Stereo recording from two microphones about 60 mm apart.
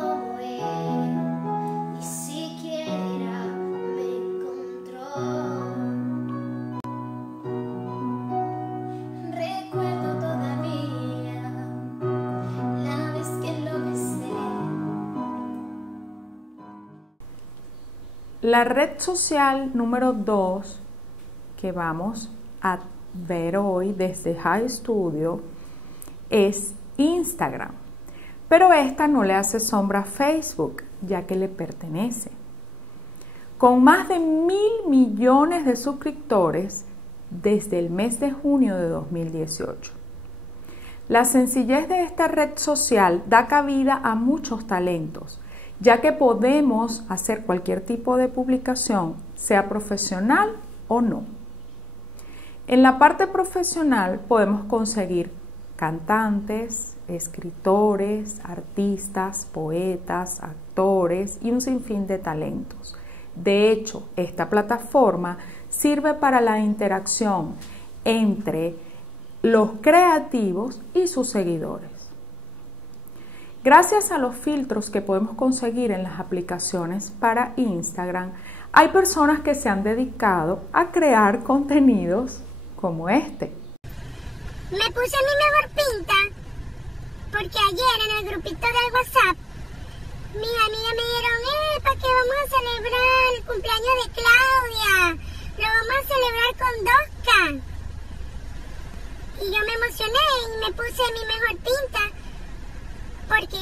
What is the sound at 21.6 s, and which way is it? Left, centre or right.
A woman's voice, left.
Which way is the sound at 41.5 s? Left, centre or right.
Left.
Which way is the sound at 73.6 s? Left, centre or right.
Left.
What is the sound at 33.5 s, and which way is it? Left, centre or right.
A woman's voice, left.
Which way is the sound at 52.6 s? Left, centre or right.
Left.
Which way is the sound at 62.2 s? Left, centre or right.
Left.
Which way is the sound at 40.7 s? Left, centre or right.
Left.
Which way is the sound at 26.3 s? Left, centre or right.
Left.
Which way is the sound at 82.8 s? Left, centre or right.
Left.